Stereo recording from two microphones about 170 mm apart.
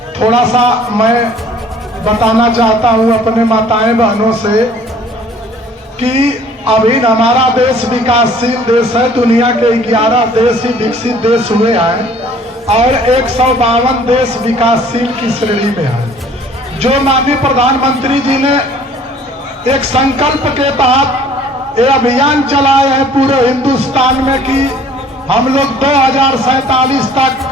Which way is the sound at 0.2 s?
35° right (ahead or behind).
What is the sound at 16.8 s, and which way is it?
A man's voice, 35° right (ahead or behind).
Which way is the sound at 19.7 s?
35° right (ahead or behind).